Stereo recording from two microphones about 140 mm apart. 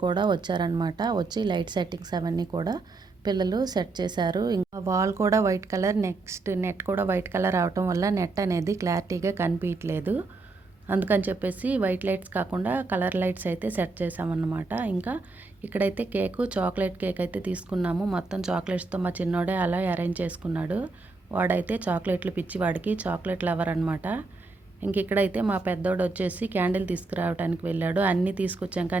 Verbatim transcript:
కూడా వచ్చారనమాట. వచ్చి లైట్ సెట్టింగ్స్ అవన్నీ కూడా పిల్లలు సెట్ చేశారు. ఇంకా వాల్ కూడా వైట్ కలర్, నెక్స్ట్ నెట్ కూడా వైట్ కలర్ అవటం వల్ల నెట్ అనేది క్లారిటీగా కనిపించలేదు. అందుకని చెప్పేసి వైట్ లైట్స్ కాకుండా కలర్ లైట్స్ అయితే సెట్ చేసామన్నమాట. ఇంకా ఇక్కడైతే కేకు చాక్లెట్ కేక్ అయితే తీసుకున్నాము. మొత్తం చాక్లెట్స్తో మా చిన్నోడే అలా అరేంజ్ చేసుకున్నాడు. వాడైతే చాక్లెట్లు పిచ్చి, వాడికి చాక్లెట్ లవర్ అనమాట. ఇంక ఇక్కడైతే మా పెద్దోడు వచ్చేసి క్యాండిల్ తీసుకురావడానికి వెళ్ళాడు. అన్నీ తీసుకొచ్చాం కానీ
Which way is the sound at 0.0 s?
35° right (ahead or behind).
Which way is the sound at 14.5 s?
10° right (ahead or behind).